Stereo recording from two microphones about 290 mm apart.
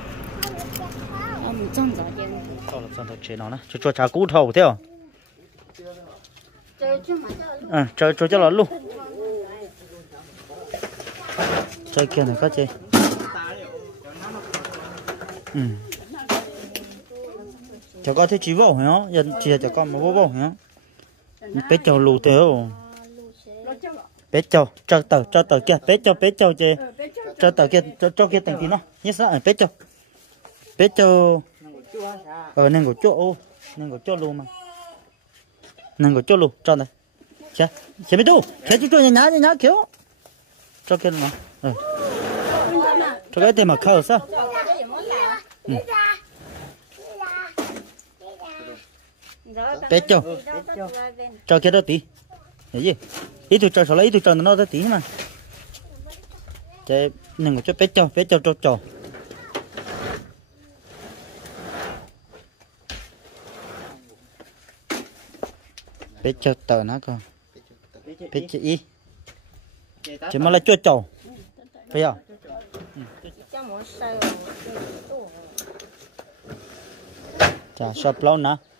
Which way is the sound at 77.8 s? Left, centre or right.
Right.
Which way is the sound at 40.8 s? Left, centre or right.
Right.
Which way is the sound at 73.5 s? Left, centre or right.
Right.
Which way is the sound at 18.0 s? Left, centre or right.
Right.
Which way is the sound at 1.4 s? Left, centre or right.
Right.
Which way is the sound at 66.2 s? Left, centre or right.
Right.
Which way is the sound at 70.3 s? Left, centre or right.
Right.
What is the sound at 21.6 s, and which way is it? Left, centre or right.
Speech, right.